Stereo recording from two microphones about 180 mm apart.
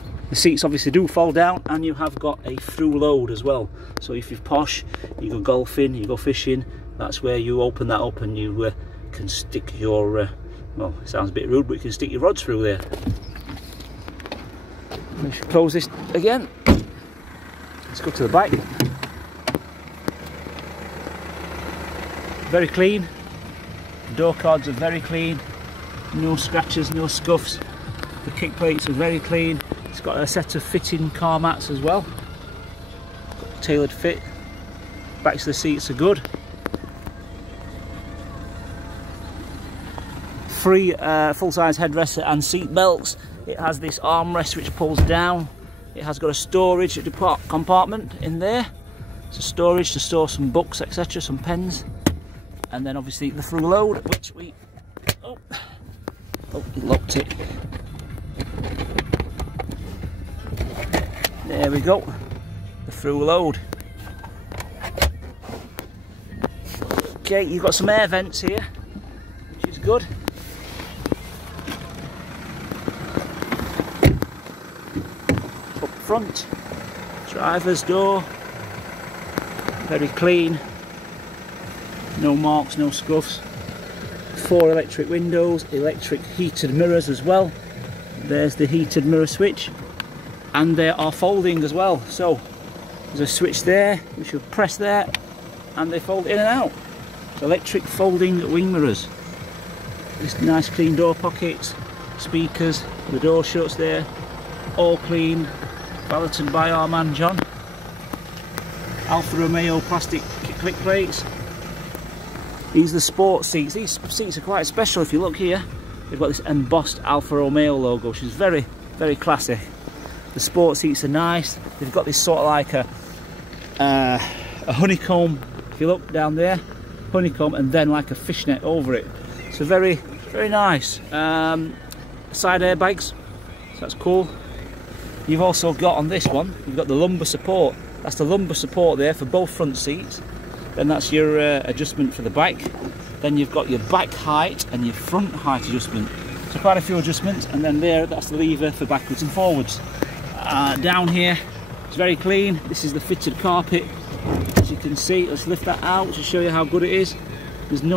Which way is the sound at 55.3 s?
25° right (ahead or behind).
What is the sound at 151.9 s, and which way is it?
Speech, 10° left (ahead or behind).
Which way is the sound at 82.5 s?
5° left (ahead or behind).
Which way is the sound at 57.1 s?
70° right (ahead or behind).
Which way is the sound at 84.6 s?
5° left (ahead or behind).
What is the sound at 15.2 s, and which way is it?
Speech, 10° left (ahead or behind).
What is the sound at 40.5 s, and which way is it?
Speech, 20° right (ahead or behind).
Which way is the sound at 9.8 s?
5° left (ahead or behind).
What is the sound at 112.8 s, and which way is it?
Speech, 20° right (ahead or behind).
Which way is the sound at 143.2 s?
Centre (ahead or behind).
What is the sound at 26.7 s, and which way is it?
Speech, centre (ahead or behind).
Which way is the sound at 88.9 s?
5° right (ahead or behind).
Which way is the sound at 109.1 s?
Centre (ahead or behind).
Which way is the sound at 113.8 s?
25° right (ahead or behind).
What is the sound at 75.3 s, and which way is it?
Rowboat, 75° right (ahead or behind).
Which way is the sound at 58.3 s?
75° right (ahead or behind).